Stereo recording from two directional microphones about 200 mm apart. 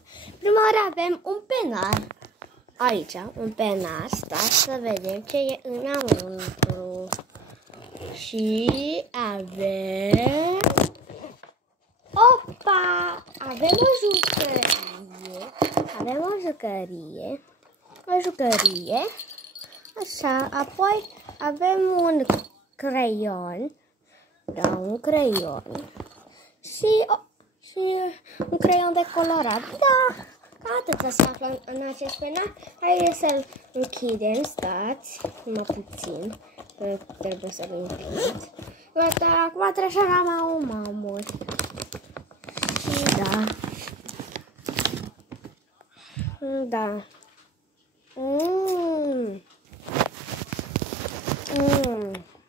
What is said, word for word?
Prima oară avem un penar. Aici, un penar. Stați să vedem ce e înăuntru. Și avem... Opa! Avem o jucărie. Avem o jucărie. O jucărie. Așa, apoi avem un creion. Da, un creion. Și, o, și un creion de colorat. Da, atât se află în acest penar. Haideți să-l închidem. Stați, numai puțin. Trebuie să-l închid. Gata, acum trece la un mamut. Și da. Da. Mm. Mm.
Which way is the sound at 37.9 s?
15° left (ahead or behind).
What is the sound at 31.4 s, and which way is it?
Speech, 35° right (ahead or behind).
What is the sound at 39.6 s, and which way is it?
Speech, 5° left (ahead or behind).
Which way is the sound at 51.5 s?
35° left (ahead or behind).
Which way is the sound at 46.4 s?
15° left (ahead or behind).